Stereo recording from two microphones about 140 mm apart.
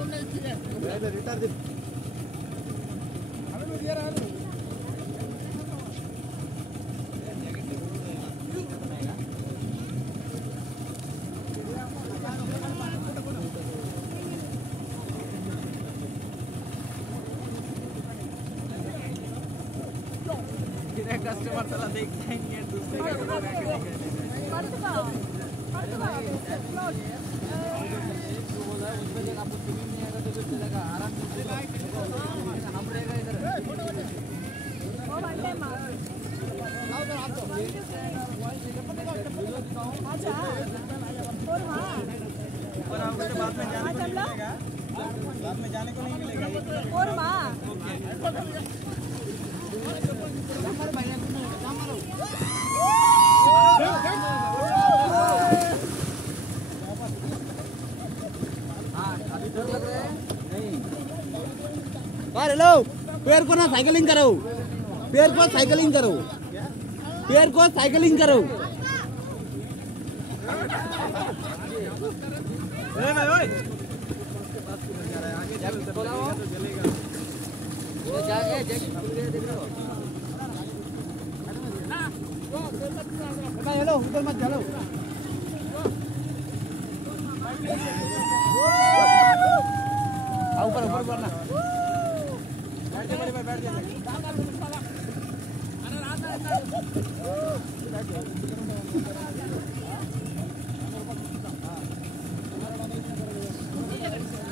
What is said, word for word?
customer साला देखता ही नहीं है दूसरे का उसमें आपको फिल्म नहीं आएगा तो फिर चलेगा आराम से हम रहेगा इधर बाद में जाने को नहीं मिलेगा और माँ हेलो पैर को ना साइकिलिंग करो पैर को साइकिलिंग करो पैर को साइकिलिंग करो हेलो उधर मत चलो ऊपर ऊपर ऊपर ना बैठ जा बैठ जा अरे रात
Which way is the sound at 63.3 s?
35° left (ahead or behind).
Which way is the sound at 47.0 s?
25° right (ahead or behind).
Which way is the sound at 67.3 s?
40° left (ahead or behind).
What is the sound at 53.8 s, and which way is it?
Vehicle, 15° left (ahead or behind).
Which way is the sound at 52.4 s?
25° left (ahead or behind).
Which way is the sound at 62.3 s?
5° right (ahead or behind).